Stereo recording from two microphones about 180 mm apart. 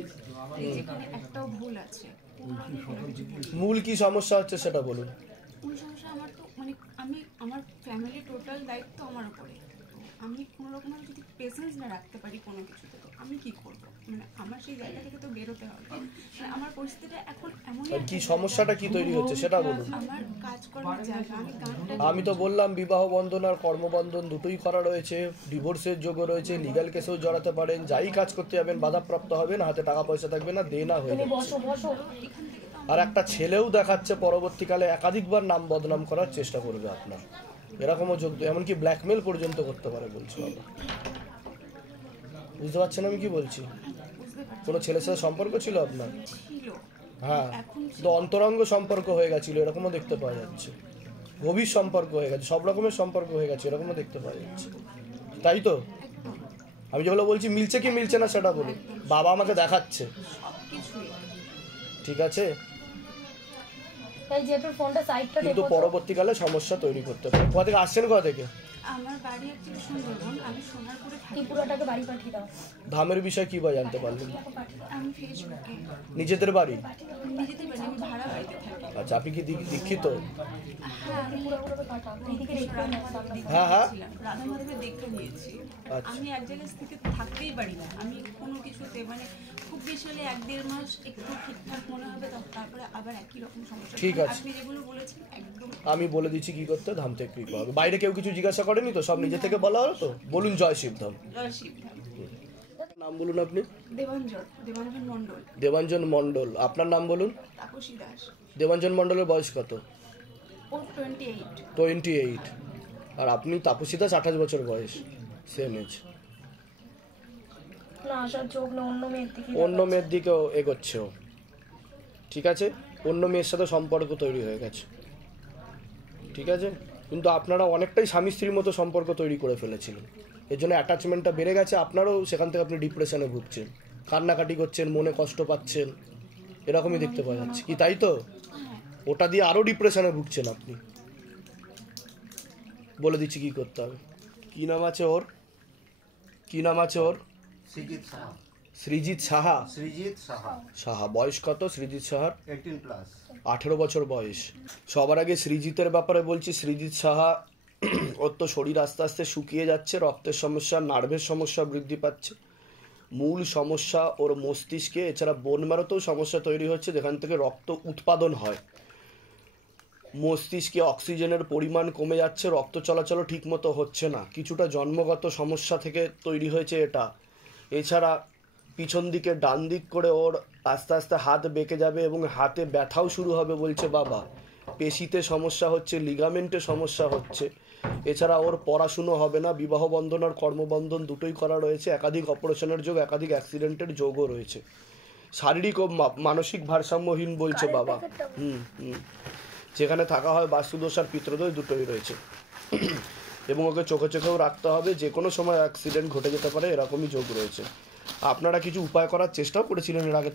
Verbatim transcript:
যেখানে একটাও ভুল আছে। মূল কি সমস্যা হচ্ছে সেটা বলুন। মূল সমস্যা আমার তো মানে আমি আমার ফ্যামিলি টোটাল দায়িত্ব আমার উপরে, আমি কোনো রকমভাবে যদি পেশেন্স না রাখতে পারি কোনো কিছুতে তো আমি কি করব? মানে আমার সেই জায়গা থেকে তো বেরোতে হবে। মানে আমার পরিস্থিতিটা এখন এমন। কি সমস্যাটা কি তৈরি হচ্ছে সেটা বলুন। আমার কাজকর্মের জায়গা, আমি গানটা আমি তো বললাম বিবাহ বন্ধন আর কর্মবন্ধন দুটোই করা রয়েছে, ডিভোর্সের যোগ্য রয়েছে, লিগ্যাল কেসেও জড়াতে পারেন, যাই কাজ করতে যাবেন বাধাপ্রাপ্ত হবেন, হাতে টাকা পয়সা থাকবে না, দেনা হয়ে যাচ্ছে। আর একটা ছেলেও দেখাচ্ছে পরবর্তীকালে একাধিকবার নাম বদনাম করার চেষ্টা করবে আপনার, এরকমও যোগ্য, এমনকি ব্ল্যাকমেল পর্যন্ত করতে পারে বলছি। বুঝতে পারছেন আমি কি বলছি? কোনো ছেলের সাথে সম্পর্ক ছিল আপনার? হ্যাঁ, তো অন্তরঙ্গ সম্পর্ক হয়ে গেছিল, এরকমও দেখতে পাওয়া যাচ্ছে। গভীর সম্পর্ক হয়ে গেছে, সব রকমের সম্পর্ক হয়ে গেছে, এরকমও দেখতে পাওয়া যাচ্ছে, তাই তো? আমি যেগুলো বলছি মিলছে কি মিলছে না সেটা বলুন। বাবা আমাকে দেখাচ্ছে, ঠিক আছে, কিন্তু পরবর্তীকালে সমস্যা তৈরি করতে পারে। কোথা থেকে আসছেন? কোথা থেকে? আমার বাড়ি অ্যাকচুয়ালি সুন্দরবন, আমি সোনারপুরে থাকি। ত্রিপুরাটাকে বাড়ি পাঠিয়ে দাও। ধামের বিষয় কি বা জানতে পারলেন? আমি ফেসবুকে। নিজেদের বাড়ি? নিজেদের বাড়ি, আমি ভাড়া বাড়িতে থাকি। আচ্ছা, আপনি কি দীক্ষিত? হ্যাঁ, পুরোপুরি কাটা। এদিকে রেখে হ্যাঁ হ্যাঁ রাধা মাধবের দীক্ষা নিয়েছি। আমি এক জায়গায় থেকে থাকতেই পারি না, আমি কোনো কিছুতে মানে খুব বেশি হলে এক দেড় মাস একটু ঠিকঠাক মনে হবে, তারপরে আবার একই রকম সমস্যা। ঠিক আছে, আপনি যেগুলো বলেছেন একদম আমি বলে দিচ্ছি কি করতে। ধাম থেকে কৃপা হবে, বাইরে কেউ কিছু জিজ্ঞাসা করেনি তো, সব নিজে থেকে বলা হলো তো। বলুন জয় শিবধাম। জয় শিবধাম। নাম বলুন আপনি? দেবাঞ্জন। দেবাঞ্জন মণ্ডল। দেবাঞ্জন মণ্ডল। আপনার নাম বলুন? তাপসী দাস। দেবাঞ্জন মণ্ডলের বয়স কত? ওর টোয়েন্টি এইট। আর আপনি তাপসী দাস আঠাশ বছর বয়স, সেম এজ। না আসার চোখ না অন্য মেয়ের দিকে, অন্য মেয়ের দিকেও এগোচ্ছে। ঠিক আছে, অন্য মেয়ের সাথে সম্পর্ক তৈরি হয়ে গেছে, ঠিক আছে, কিন্তু আপনারা অনেকটাই স্বামী স্ত্রীর মতো সম্পর্ক তৈরি করে ফেলেছিলেন, এর জন্য অ্যাটাচমেন্টটা বেড়ে গেছে আপনারও, সেখান থেকে আপনি ডিপ্রেশনে ভুগছেন, কান্নাকাটি করছেন, মনে কষ্ট পাচ্ছেন, এরকমই দেখতে পাওয়া যাচ্ছে কি, তাই তো? ওটা দিয়ে আরও ডিপ্রেশনে ভুগছেন আপনি। বলে দিচ্ছি কি করতে হবে। কি নাম আছে ওর? কি নাম আছে ওর? সৃজিত সাহা। সৃজিত সাহা। সৃজিত সাহা। সাহা। বয়স কত সৃজিত সাহার? আঠারো প্লাস। আঠেরো বছর বয়স। সবার আগে সৃজিতের ব্যাপারে বলছি। সৃজিত সাহা, ওর তো শরীর আস্তে আস্তে শুকিয়ে যাচ্ছে, রক্তের সমস্যা, নার্ভের সমস্যা বৃদ্ধি পাচ্ছে। মূল সমস্যা ওর মস্তিষ্কে, এছাড়া বোন ম্যারোতেও সমস্যা তৈরি হচ্ছে, যেখান থেকে রক্ত উৎপাদন হয়। মস্তিষ্কে অক্সিজেনের পরিমাণ কমে যাচ্ছে, রক্ত চলাচল ঠিকমতো হচ্ছে না, কিছুটা জন্মগত সমস্যা থেকে তৈরি হয়েছে এটা। এছাড়া পিছন দিকে ডান দিক করে ওর আস্তে আস্তে হাত বেঁকে যাবে এবং হাতে ব্যথাও শুরু হবে বলছে বাবা। পেশিতে সমস্যা হচ্ছে, লিগামেন্টে সমস্যা হচ্ছে। এছাড়া ওর পড়াশুনো হবে না, বিবাহ বন্ধন আর কর্মবন্ধন দুটোই করা রয়েছে, একাধিক অপারেশনের যোগ, একাধিক অ্যাক্সিডেন্টের যোগও রয়েছে। শারীরিক ও মানসিক ভারসাম্যহীন বলছে বাবা। হুম হুম যেখানে থাকা হয় বাস্তুদোষ আর পিতৃদোষ দুটোই রয়েছে, এবং ওকে চোখে চোখেও রাখতে হবে, যে কোনো সময় অ্যাক্সিডেন্ট ঘটে যেতে পারে, এরকমই যোগ রয়েছে। আপনারা কিছু উপায় করার চেষ্টাও করেছিলেন এর আগে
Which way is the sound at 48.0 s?
40° left (ahead or behind).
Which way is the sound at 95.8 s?
40° left (ahead or behind).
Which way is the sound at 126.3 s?
45° left (ahead or behind).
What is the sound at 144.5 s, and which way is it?
Speech, 35° left (ahead or behind).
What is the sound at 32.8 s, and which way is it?
Speech, 35° left (ahead or behind).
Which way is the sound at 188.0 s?
45° left (ahead or behind).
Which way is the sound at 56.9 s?
35° left (ahead or behind).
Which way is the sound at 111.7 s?
50° left (ahead or behind).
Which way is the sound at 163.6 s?
45° left (ahead or behind).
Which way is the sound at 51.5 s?
35° left (ahead or behind).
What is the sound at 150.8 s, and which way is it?
Speech, 55° left (ahead or behind).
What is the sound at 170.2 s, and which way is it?
Speech, 45° left (ahead or behind).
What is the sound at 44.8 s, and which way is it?
Speech, 35° left (ahead or behind).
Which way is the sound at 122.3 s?
45° left (ahead or behind).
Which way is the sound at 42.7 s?
40° left (ahead or behind).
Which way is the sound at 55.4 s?
35° left (ahead or behind).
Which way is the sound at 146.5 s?
50° left (ahead or behind).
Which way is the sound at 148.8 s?
45° left (ahead or behind).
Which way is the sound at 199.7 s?
40° left (ahead or behind).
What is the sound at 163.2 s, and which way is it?
Speech, 50° left (ahead or behind).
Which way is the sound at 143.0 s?
50° left (ahead or behind).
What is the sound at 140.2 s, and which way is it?
Speech, 50° left (ahead or behind).